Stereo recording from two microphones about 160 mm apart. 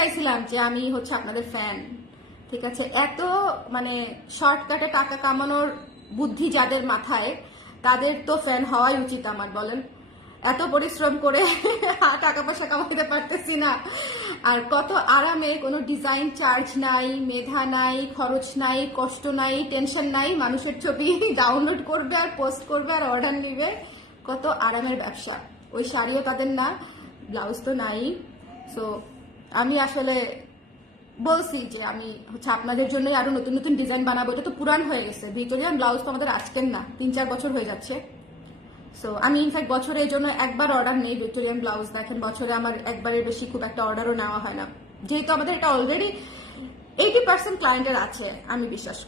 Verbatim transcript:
চাইছিলাম যে আমি হচ্ছে আপনাদের ফ্যান, ঠিক আছে। এত মানে শর্টকাটে টাকা কামানোর বুদ্ধি যাদের মাথায়, তাদের তো ফ্যান হওয়াই উচিত আমার, বলেন। এত পরিশ্রম করে টাকা পয়সা কামাতে পারতেছি না, আর কত আরামে, কোনো ডিজাইন চার্জ নাই, মেধা নাই, খরচ নাই, কষ্ট নাই, টেনশন নাই, মানুষের ছবি ডাউনলোড করবে আর পোস্ট করবে আর অর্ডার নিবে, কত আরামের ব্যবসা। ওই শাড়িও তাদের না, ব্লাউজ তো নাই। সো আমি আসলে বলছি যে আমি হচ্ছে আপনাদের জন্যই আরো নতুন নতুন ডিজাইন বানাবো। এটা তো পুরান হয়ে গেছে, ভিক্টোরিয়ান ব্লাউজ তো আমাদের আজকের না, তিন চার বছর হয়ে যাচ্ছে। সো আমি ইনফ্যাক্ট বছরে এই জন্য একবার অর্ডার নেই ভিক্টোরিয়ান ব্লাউজ। দেখেন বছরে আমার একবারের বেশি খুব একটা অর্ডারও নেওয়া হয় না, যেহেতু আমাদের এটা অলরেডি এইটি পার্সেন্ট ক্লায়েন্টের আছে, আমি বিশ্বাস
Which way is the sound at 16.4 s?
25° left (ahead or behind).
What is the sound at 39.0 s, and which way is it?
A woman's voice, 20° left (ahead or behind).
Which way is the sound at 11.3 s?
25° left (ahead or behind).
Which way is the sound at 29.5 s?
25° left (ahead or behind).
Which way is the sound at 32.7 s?
20° left (ahead or behind).